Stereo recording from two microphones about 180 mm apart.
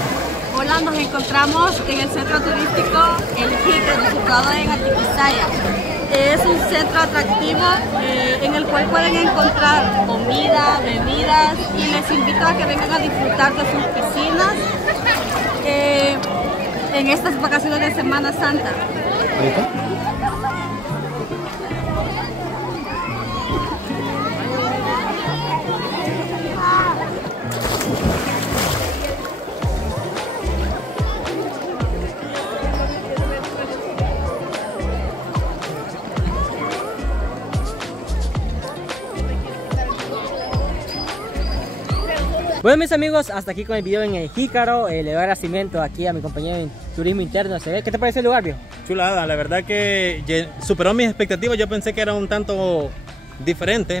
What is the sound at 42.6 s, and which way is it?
Speech, centre (ahead or behind).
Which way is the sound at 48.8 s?
10° left (ahead or behind).